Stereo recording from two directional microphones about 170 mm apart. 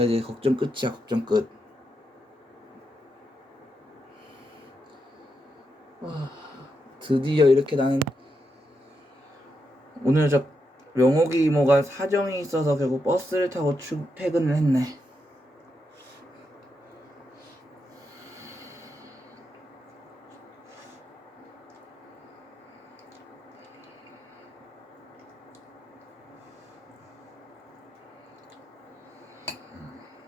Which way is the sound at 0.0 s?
35° right (ahead or behind).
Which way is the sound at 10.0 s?
15° right (ahead or behind).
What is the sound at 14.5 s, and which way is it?
Speech, 20° right (ahead or behind).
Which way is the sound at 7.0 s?
30° right (ahead or behind).